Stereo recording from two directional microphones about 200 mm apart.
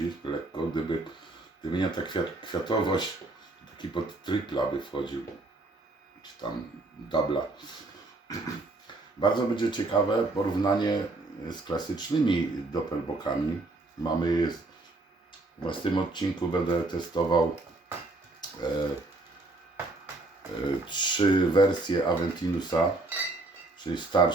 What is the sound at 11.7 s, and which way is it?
Speech, 20° left (ahead or behind).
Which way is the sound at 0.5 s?
25° left (ahead or behind).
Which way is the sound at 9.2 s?
25° left (ahead or behind).